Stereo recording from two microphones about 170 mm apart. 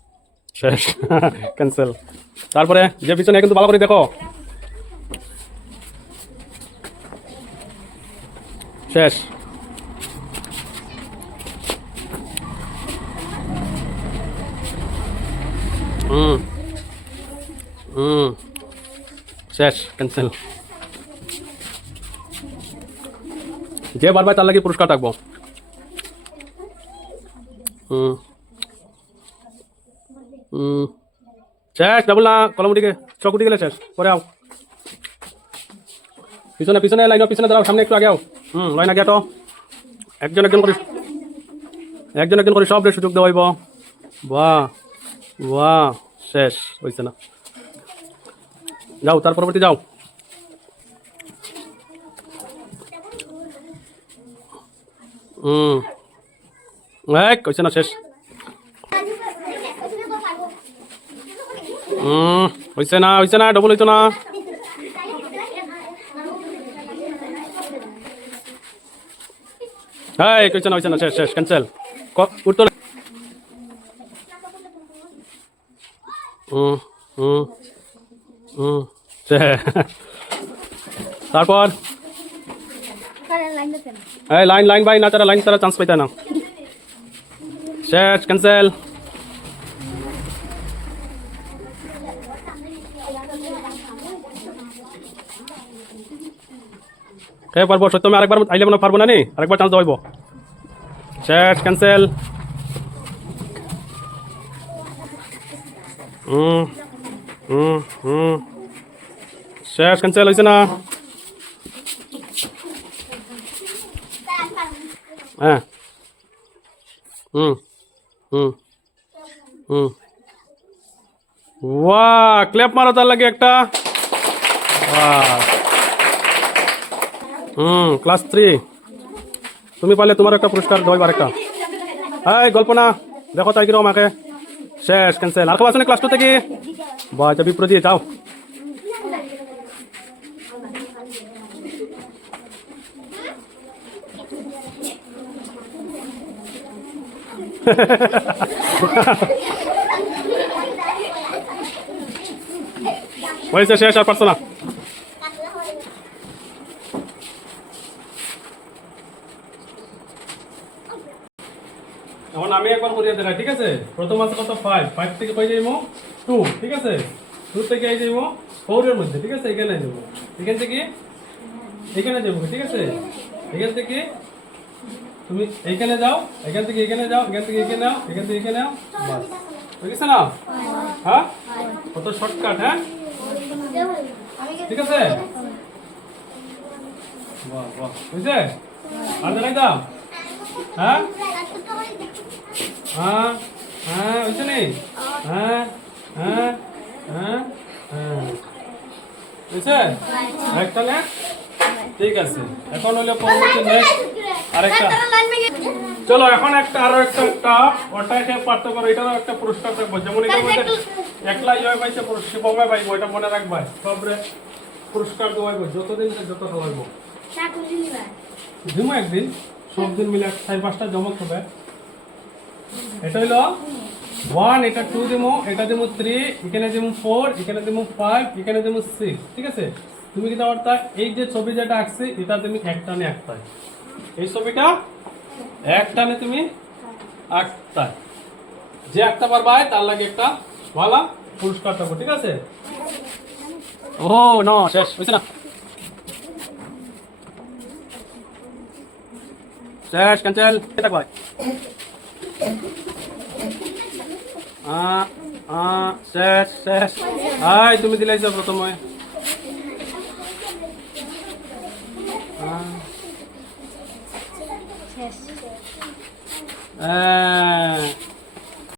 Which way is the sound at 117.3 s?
5° left (ahead or behind).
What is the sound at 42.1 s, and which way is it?
Speech, 15° right (ahead or behind).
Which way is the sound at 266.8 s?
20° left (ahead or behind).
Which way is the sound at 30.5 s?
5° right (ahead or behind).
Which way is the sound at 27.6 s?
10° right (ahead or behind).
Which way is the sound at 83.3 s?
60° right (ahead or behind).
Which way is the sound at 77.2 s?
5° left (ahead or behind).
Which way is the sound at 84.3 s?
5° right (ahead or behind).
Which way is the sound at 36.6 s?
25° right (ahead or behind).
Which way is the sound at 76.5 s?
5° left (ahead or behind).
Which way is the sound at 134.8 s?
15° left (ahead or behind).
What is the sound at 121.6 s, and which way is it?
Speech, 5° left (ahead or behind).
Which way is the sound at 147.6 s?
15° left (ahead or behind).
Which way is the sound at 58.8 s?
Centre (ahead or behind).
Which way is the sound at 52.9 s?
65° right (ahead or behind).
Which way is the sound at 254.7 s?
15° left (ahead or behind).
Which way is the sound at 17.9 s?
10° right (ahead or behind).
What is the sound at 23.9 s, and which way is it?
Speech, 25° right (ahead or behind).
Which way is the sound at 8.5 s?
15° left (ahead or behind).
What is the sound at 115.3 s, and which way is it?
Speech, 10° left (ahead or behind).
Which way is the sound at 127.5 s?
10° left (ahead or behind).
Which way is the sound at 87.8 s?
10° left (ahead or behind).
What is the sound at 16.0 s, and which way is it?
Vehicle, 5° right (ahead or behind).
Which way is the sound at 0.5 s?
5° left (ahead or behind).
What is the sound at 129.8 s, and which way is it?
Speech, 15° left (ahead or behind).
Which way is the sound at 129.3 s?
10° left (ahead or behind).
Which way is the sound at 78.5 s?
5° left (ahead or behind).